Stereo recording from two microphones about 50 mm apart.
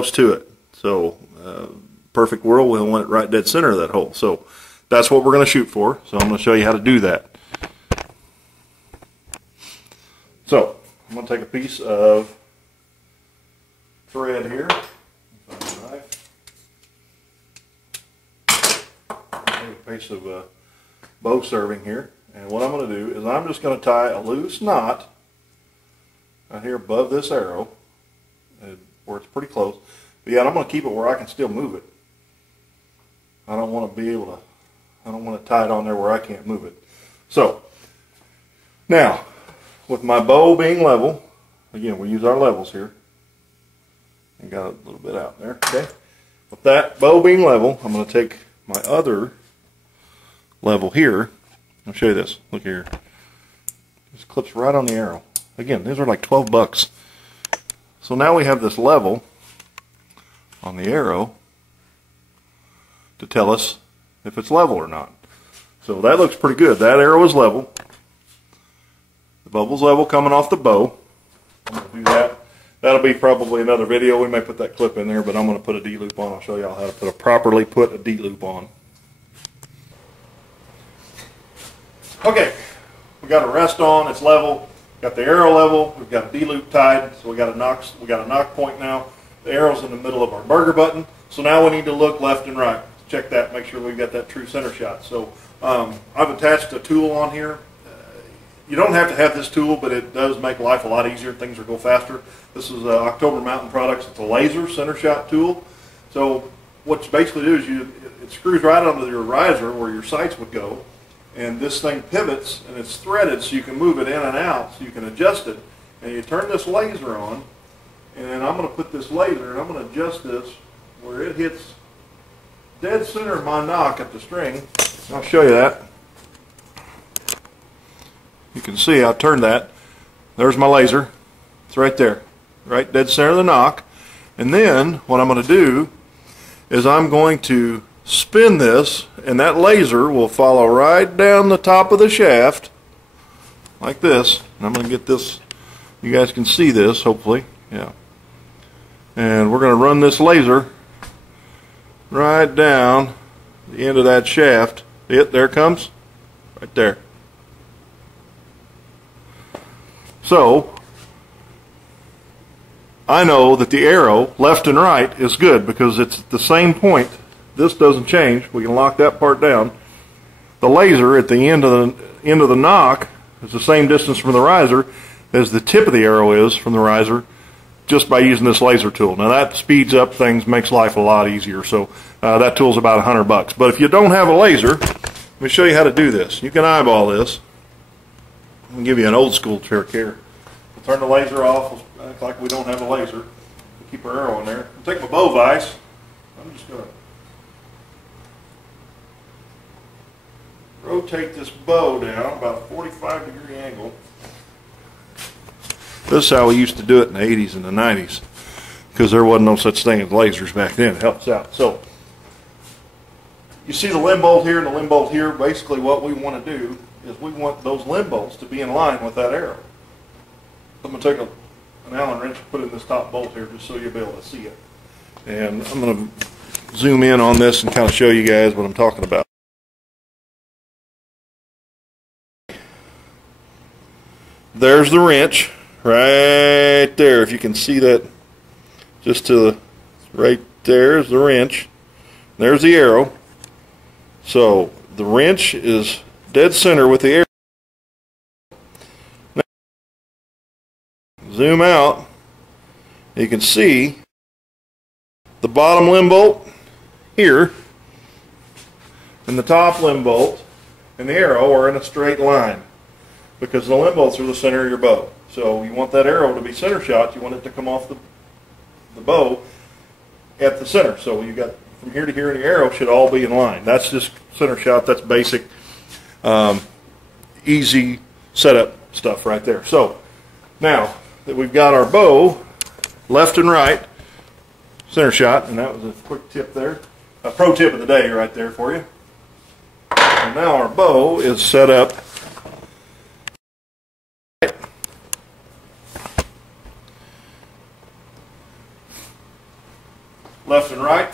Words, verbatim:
to it. So uh, perfect world, we'll want it right dead center of that hole. So that's what we're going to shoot for. So I'm going to show you how to do that. So I'm going to take a piece of thread here. Find a knife. Take a piece of uh, bow serving here. And what I'm going to do is I'm just going to tie a loose knot right here above this arrow, where it's pretty close. But yeah, I'm going to keep it where I can still move it. I don't want to be able to, I don't want to tie it on there where I can't move it. So, now, with my bow being level, again, we use our levels here. I got a little bit out there, okay? With that bow being level, I'm going to take my other level here. I'll show you this. Look here. This clips right on the arrow. Again, these are like twelve bucks. So now we have this level on the arrow to tell us if it's level or not. So that looks pretty good. That arrow is level. The bubble's level coming off the bow. I'm going to do that. That'll be probably another video. We may put that clip in there, but I'm going to put a D-loop on. I'll show y'all how to put a properly put a D-loop on. Okay, we got a rest on, it's level, got the arrow level, we've got a D-loop tied, so we got a knock, we got a knock point now. The arrow's in the middle of our burger button, so now we need to look left and right. Check that, make sure we've got that true center shot. So um, I've attached a tool on here. Uh, you don't have to have this tool, but it does make life a lot easier. Things will go faster. This is uh, October Mountain Products. It's a laser center shot tool. So what you basically do is you, it, it screws right onto your riser where your sights would go. And this thing pivots and it's threaded so you can move it in and out, so you can adjust it. And you turn this laser on, and I'm going to put this laser and I'm going to adjust this where it hits dead center of my knock at the string. I'll show you that. You can see I turned that. There's my laser. It's right there, right dead center of the knock. And then what I'm going to do is I'm going to spin this, and that laser will follow right down the top of the shaft like this. And I'm going to get this, you guys can see this hopefully, yeah. And we're going to run this laser right down the end of that shaft. See it? There it comes, right there. So I know that the arrow left and right is good because it's at the same point. This doesn't change. We can lock that part down. The laser at the end of the end of the nock is the same distance from the riser as the tip of the arrow is from the riser, just by using this laser tool. Now that speeds up things, makes life a lot easier. So uh, that tool's about a hundred bucks. But if you don't have a laser, let me show you how to do this. You can eyeball this. I'm gonna give you an old school trick here. We'll turn the laser off. We'll act like we don't have a laser. We'll keep our arrow in there. I'll take my bow vise. I'm just gonna rotate this bow down about a forty-five degree angle. This is how we used to do it in the eighties and the nineties, because there wasn't no such thing as lasers back then. It helps out. So you see the limb bolt here and the limb bolt here. Basically what we want to do is we want those limb bolts to be in line with that arrow. I'm going to take a, an Allen wrench and put it in this top bolt here just so you'll be able to see it. And I'm going to zoom in on this and kind of show you guys what I'm talking about. There's the wrench right there. If you can see that, just to the right there's the wrench. There's the arrow. So the wrench is dead center with the arrow. Now, zoom out. You can see the bottom limb bolt here and the top limb bolt and the arrow are in a straight line, because the limb bolts are the center of your bow. So you want that arrow to be center shot. You want it to come off the, the bow at the center. So you got from here to here, and the arrow should all be in line. That's just center shot. That's basic, um, easy setup stuff right there. So now that we've got our bow left and right, center shot, and that was a quick tip there, a pro tip of the day right there for you. And now our bow is set up. Left and right.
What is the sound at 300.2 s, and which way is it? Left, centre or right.
Speech, centre.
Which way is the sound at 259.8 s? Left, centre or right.
Centre.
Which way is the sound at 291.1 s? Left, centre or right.
Centre.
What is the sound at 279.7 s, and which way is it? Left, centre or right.
Speech, centre.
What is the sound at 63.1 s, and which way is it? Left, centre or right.
Speech, centre.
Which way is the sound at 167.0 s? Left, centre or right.
Centre.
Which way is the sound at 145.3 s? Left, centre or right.
Centre.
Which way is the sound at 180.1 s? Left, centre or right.
Centre.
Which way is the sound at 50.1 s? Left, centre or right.
Right.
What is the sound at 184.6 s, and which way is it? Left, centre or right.
Speech, centre.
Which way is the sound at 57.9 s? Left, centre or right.
Right.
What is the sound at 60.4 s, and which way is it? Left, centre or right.
Speech, centre.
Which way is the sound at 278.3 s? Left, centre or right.
Centre.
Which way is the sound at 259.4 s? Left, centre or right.
Right.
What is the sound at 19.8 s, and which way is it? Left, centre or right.
Speech, centre.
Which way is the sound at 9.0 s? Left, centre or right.
Centre.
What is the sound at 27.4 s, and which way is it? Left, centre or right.
Speech, centre.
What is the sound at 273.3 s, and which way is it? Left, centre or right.
Speech, centre.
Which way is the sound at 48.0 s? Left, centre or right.
Right.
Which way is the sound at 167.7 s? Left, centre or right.
Right.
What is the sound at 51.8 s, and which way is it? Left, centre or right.
Speech, centre.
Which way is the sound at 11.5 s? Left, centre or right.
Centre.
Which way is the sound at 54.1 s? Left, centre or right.
Right.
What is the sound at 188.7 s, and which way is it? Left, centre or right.
Speech, centre.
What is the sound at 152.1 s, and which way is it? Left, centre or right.
Speech, centre.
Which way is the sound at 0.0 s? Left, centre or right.
Centre.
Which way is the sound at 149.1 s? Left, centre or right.
Centre.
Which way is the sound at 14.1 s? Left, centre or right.
Centre.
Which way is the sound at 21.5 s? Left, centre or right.
Centre.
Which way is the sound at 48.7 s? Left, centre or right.
Centre.